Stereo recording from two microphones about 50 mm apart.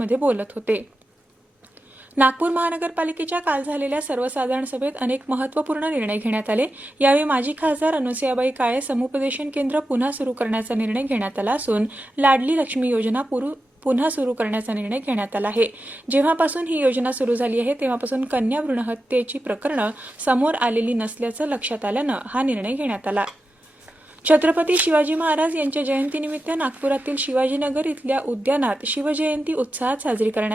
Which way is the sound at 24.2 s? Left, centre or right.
Right.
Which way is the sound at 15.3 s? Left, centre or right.
Right.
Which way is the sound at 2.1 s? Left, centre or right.
Right.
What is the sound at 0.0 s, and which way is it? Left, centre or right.
A woman's voice, right.